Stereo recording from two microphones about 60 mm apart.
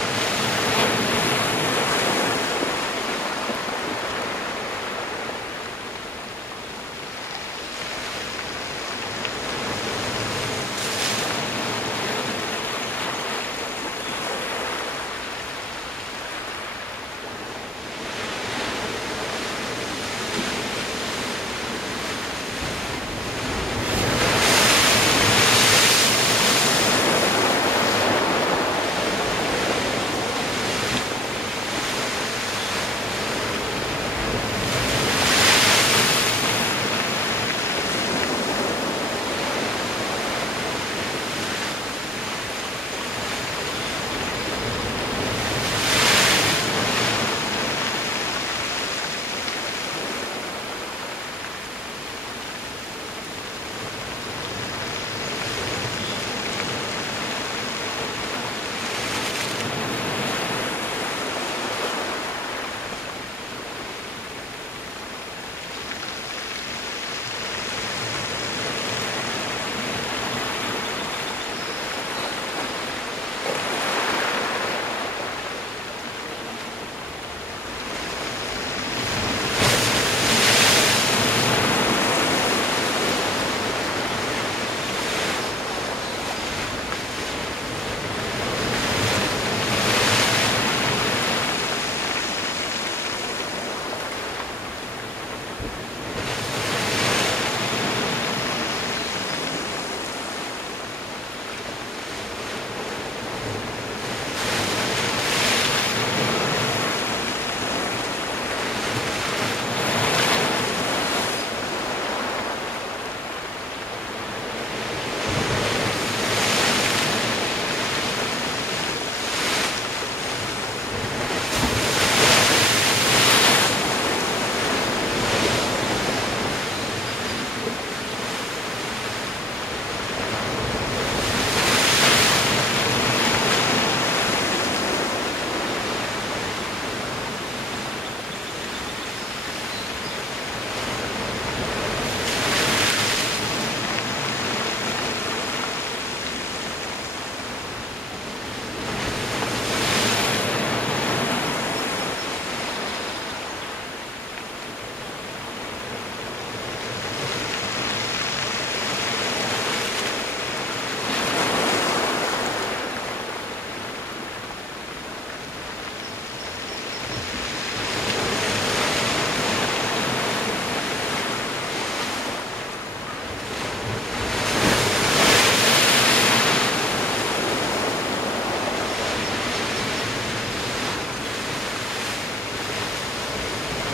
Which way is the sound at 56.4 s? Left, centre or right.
Left.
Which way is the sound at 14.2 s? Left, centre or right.
Left.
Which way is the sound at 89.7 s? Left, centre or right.
Centre.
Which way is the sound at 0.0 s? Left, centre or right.
Centre.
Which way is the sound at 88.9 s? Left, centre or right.
Centre.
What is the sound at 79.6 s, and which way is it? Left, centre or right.
Waves, centre.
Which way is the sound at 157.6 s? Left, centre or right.
Left.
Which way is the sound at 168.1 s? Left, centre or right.
Centre.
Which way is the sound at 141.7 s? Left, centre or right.
Centre.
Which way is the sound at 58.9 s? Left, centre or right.
Centre.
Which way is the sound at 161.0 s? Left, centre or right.
Left.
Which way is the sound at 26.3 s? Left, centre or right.
Centre.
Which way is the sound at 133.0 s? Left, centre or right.
Left.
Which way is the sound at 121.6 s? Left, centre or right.
Centre.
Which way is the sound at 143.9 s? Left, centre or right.
Left.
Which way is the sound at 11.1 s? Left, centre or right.
Left.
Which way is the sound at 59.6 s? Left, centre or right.
Left.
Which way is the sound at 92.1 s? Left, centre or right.
Left.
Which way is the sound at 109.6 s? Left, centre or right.
Left.